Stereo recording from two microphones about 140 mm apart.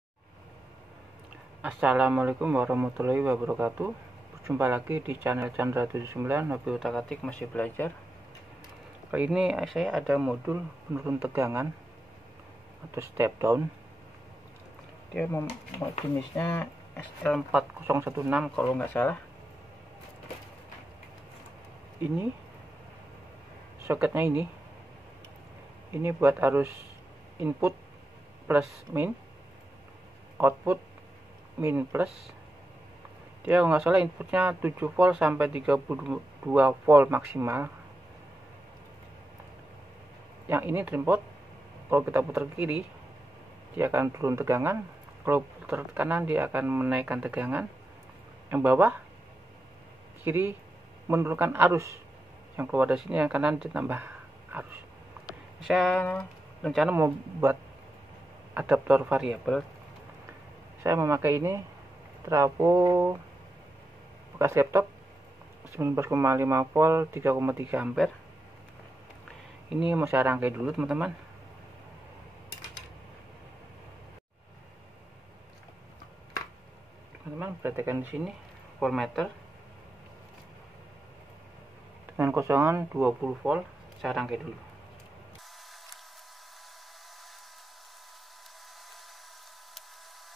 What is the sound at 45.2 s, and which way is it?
Speech, 15° right (ahead or behind).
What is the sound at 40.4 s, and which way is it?
Speech, 15° right (ahead or behind).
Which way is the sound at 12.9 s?
20° right (ahead or behind).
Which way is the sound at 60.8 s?
20° right (ahead or behind).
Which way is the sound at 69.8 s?
15° right (ahead or behind).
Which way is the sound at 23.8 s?
15° right (ahead or behind).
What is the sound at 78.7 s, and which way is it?
Speech, centre (ahead or behind).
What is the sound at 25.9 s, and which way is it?
Speech, 15° right (ahead or behind).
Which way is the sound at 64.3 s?
20° right (ahead or behind).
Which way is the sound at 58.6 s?
10° right (ahead or behind).